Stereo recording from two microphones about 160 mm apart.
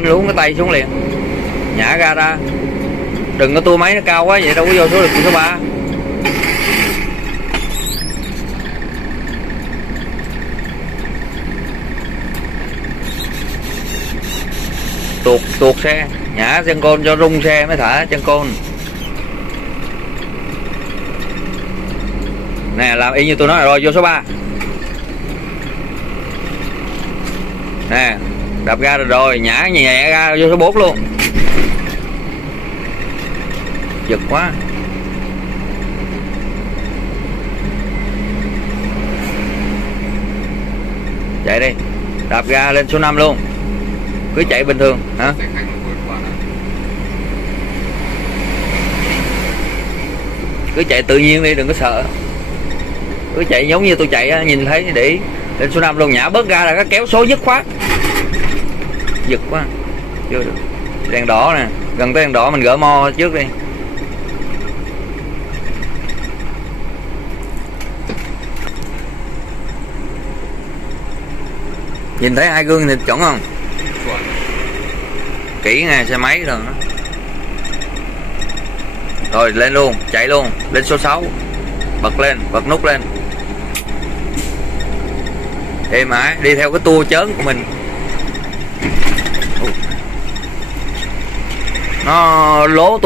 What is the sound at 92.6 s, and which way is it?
Speech, 5° right (ahead or behind).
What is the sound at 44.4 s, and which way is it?
Speech, 5° right (ahead or behind).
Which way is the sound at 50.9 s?
Centre (ahead or behind).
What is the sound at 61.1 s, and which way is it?
Speech, 10° right (ahead or behind).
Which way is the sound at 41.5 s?
5° right (ahead or behind).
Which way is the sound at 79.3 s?
5° right (ahead or behind).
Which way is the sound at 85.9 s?
5° right (ahead or behind).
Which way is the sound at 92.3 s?
20° right (ahead or behind).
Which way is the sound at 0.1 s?
5° right (ahead or behind).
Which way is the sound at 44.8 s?
20° right (ahead or behind).